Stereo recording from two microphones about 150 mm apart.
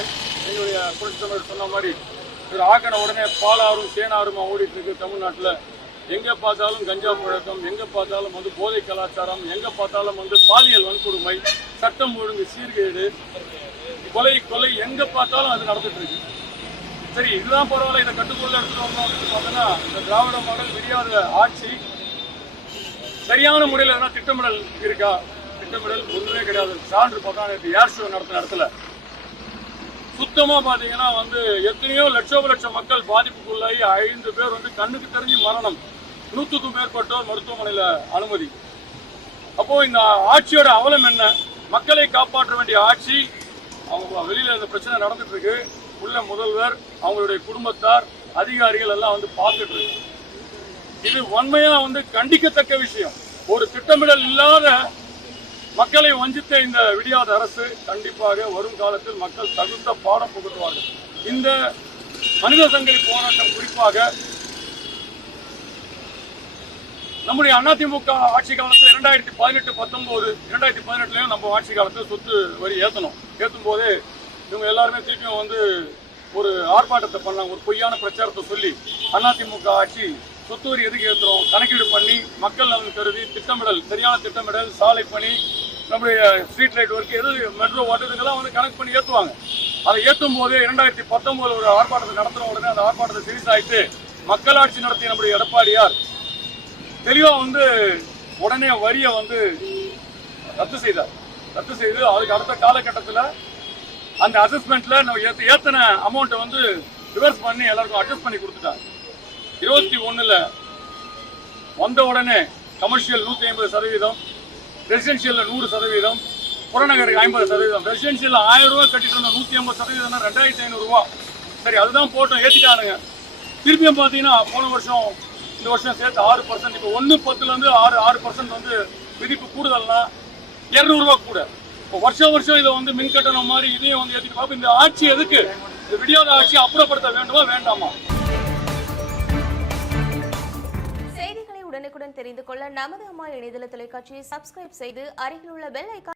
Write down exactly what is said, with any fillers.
எங்களுடைய புரட்சித்தலைவர் சொன்ன மாதிரி திரு ஆக்கின உடனே பாலாறும் தேனாறுமா ஓடிட்டு இருக்கு தமிழ்நாட்டில். எங்கே பார்த்தாலும் கஞ்சா புழக்கம், எங்கே பார்த்தாலும் வந்து போதை கலாச்சாரம், எங்கே பார்த்தாலும் வந்து பாலியல் வன்கொடுமை, சட்டம் ஒழுங்கு சீர்கேடு, கொலை கொலை எங்கே பார்த்தாலும் அது நடந்துட்டு இருக்கு. சரி, இதுதான் பரவாயில்ல, இதை கட்டுக்குள்ள எடுத்துட்டு வரணும் அப்படின்னு பார்த்தோன்னா இந்த திராவிட மாடல் விடியாத ஆட்சி சரியான முறையில் எதனா திட்டமிடல் இருக்கா? திட்டமிடல் ஒன்றுமே கிடையாது. சான்று பார்த்தா ஏர் ஷோ நடத்தின இடத்துல சுத்தமா பாத்தீங்கன்னா வந்து எத்தனையோ லட்சோப லட்சம் மக்கள் பாதிப்புக்குள்ளாகி ஐந்து பேர் வந்து கண்ணுக்கு தெரிஞ்சு மரணம், நூற்றுக்கும் மேற்பட்டோர் மருத்துவமனையில அனுமதி. அப்போ இந்த ஆட்சியோட அவலம் என்ன? மக்களை காப்பாற்ற வேண்டிய ஆட்சி. அவங்க வெளியில இந்த பிரச்சனை நடந்துட்டு இருக்கு. உள்ள முதல்வர், அவங்களுடைய குடும்பத்தார், அதிகாரிகள் எல்லாம் வந்து பார்த்துட்டு இருக்கு. இது உண்மையா வந்து கண்டிக்கத்தக்க விஷயம். ஒரு திட்டமிடல் இல்லாத மக்களை வஞ்சித்த இந்த விடியாத அரசு கண்டிப்பாக வரும் காலத்தில் மக்கள் தகுந்த பாடம் புகட்டுவார்கள். இந்த மனித சங்கிலி போராட்டம் குறிப்பாக நம்முடைய அதிமுக ஆட்சி காலத்தில் இரண்டாயிரத்தி பதினெட்டு பத்தொன்பது இரண்டாயிரத்தி பதினெட்டுலயும் நம்ம ஆட்சி காலத்தில் சொத்து வரி ஏற்றணும். ஏற்றும் போது இவங்க எல்லாருமே திருப்பியும் வந்து ஒரு ஆர்ப்பாட்டத்தை பண்ணாங்க, ஒரு பொய்யான பிரச்சாரத்தை சொல்லி அதிமுக ஆட்சி சொத்து வரி எதுக்கு ஏற்றுறோம், கணக்கீடு பண்ணி மக்கள் நலன் கருதி திட்டமிடல், சரியான திட்டமிடல், சாலை பணி, நம்முடைய ஸ்ட்ரீட் லைட் ஒர்க், எது மெட்ரோ வாட்டர், இதுக்கெல்லாம் வந்து கணக்கு பண்ணி ஏற்றுவாங்க. அதை ஏற்றும் போது இரண்டாயிரத்தி பத்தொன்பதுல ஒரு ஆர்ப்பாட்டத்தை நடத்துற உடனே அந்த ஆர்ப்பாட்டத்தை சீரியஸாயிட்டு மக்களாட்சி நடத்திய நம்முடைய எடப்பாடியார் தெளிவா வந்து உடனே வரியை வந்து ரத்து செய்தார். ரத்து செய்து அதுக்கு அடுத்த காலகட்டத்தில் அந்த அசஸ்மெண்ட்ல நம்ம ஏத்தன அமௌண்ட்டை வந்து ரிவர்ஸ் பண்ணி எல்லாருக்கும் அட்ஜஸ்ட் பண்ணி கொடுத்துட்டாங்க. இருபத்தி ஒண்ணுல வந்த உடனே கமர்ஷியல் நூத்தி ஐம்பது சதவீதம், ரெசிடென்சியல் நூறு சதவீதம், புறநகருக்கு ஐம்பது சதவீதம், ரெசிடென்சியல் ஆயிரம் ரூபாய் கட்டிட்டு இருந்த நூத்தி ஐம்பது சதவீதம் ரெண்டாயிரத்தி ஐநூறு ரூபாய். சரி, அதுதான் போட்டோம், ஏற்றிட்டானுங்க. திருப்பியும் பார்த்தீங்கன்னா போன வருஷம் இந்த வருஷம் சேர்த்து ஆறு பர்சன்ட், இப்போ ஒன்று பத்துல இருந்து ஆறு ஆறு பர்சன்ட் வந்து விதிப்பு கூடுதல்னா இருநூறு ரூபாய் கூட. இப்போ வருஷம் வருஷம் இதை வந்து மின் கட்டணம் மாதிரி இதையும் வந்து ஏற்றிட்டு பார்ப்போம். இந்த ஆட்சி எதுக்கு? இந்த விடியாத ஆட்சி அப்புறப்படுத்த வேண்டுமா வேண்டாமா? செய்திகளை உடனுக்குடன் தெரிந்து கொள்ள நமது அம்மா இணையதள தொலைக்காட்சியை சப்ஸ்கிரைப் செய்து அருகில் உள்ள பெல் ஐகான்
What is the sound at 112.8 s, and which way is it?
Speech, 30° right (ahead or behind).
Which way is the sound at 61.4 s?
25° right (ahead or behind).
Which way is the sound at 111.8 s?
20° right (ahead or behind).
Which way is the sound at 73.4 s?
30° right (ahead or behind).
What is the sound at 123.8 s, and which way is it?
A man's voice, 35° right (ahead or behind).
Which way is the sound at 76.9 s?
30° right (ahead or behind).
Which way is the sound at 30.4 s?
30° right (ahead or behind).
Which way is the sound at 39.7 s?
25° right (ahead or behind).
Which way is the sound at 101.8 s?
30° right (ahead or behind).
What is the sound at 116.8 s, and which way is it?
A man's voice, 30° right (ahead or behind).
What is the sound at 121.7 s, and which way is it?
Speech, 25° right (ahead or behind).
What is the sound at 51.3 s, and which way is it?
Speech, 25° right (ahead or behind).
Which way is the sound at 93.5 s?
20° right (ahead or behind).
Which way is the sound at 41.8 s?
30° right (ahead or behind).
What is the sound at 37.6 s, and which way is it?
A man's voice, 30° right (ahead or behind).